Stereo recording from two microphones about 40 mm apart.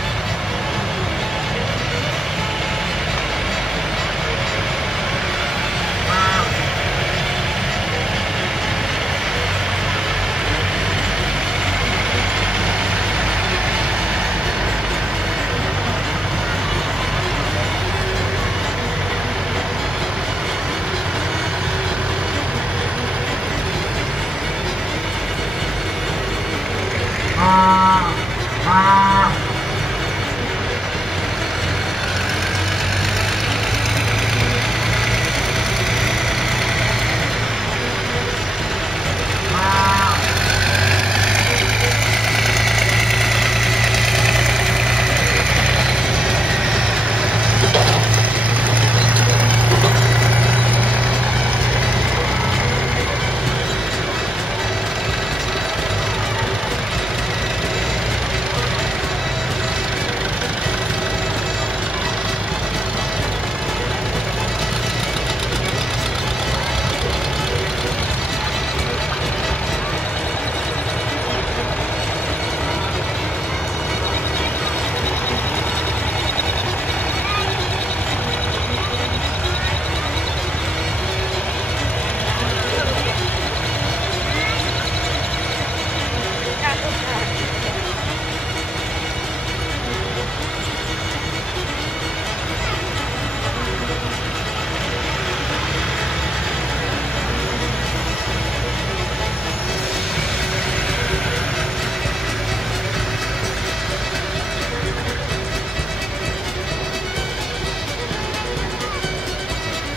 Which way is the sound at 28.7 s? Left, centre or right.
Right.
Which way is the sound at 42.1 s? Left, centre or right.
Centre.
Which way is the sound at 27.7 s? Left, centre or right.
Centre.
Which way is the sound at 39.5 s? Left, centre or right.
Centre.